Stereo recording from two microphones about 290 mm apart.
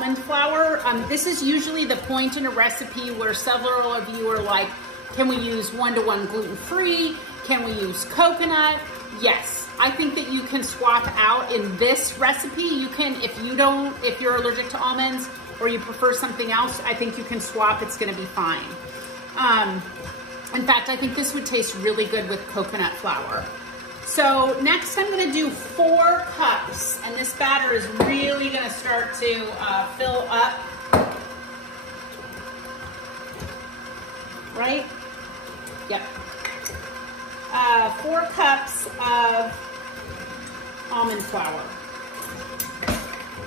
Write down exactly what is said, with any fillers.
Blend flour, um, this is usually the point in a recipe where several of you are like, can we use one-to-one gluten-free? Can we use coconut? Yes, I think that you can swap out in this recipe. You can, if you don't, if you're allergic to almonds or you prefer something else, I think you can swap, it's gonna be fine. Um, in fact, I think this would taste really good with coconut flour. So next I'm gonna do four cups, and this batter is really gonna start to uh, fill up, right? Yep. Uh, four cups of almond flour.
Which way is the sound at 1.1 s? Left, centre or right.
Centre.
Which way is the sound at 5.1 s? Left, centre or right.
Centre.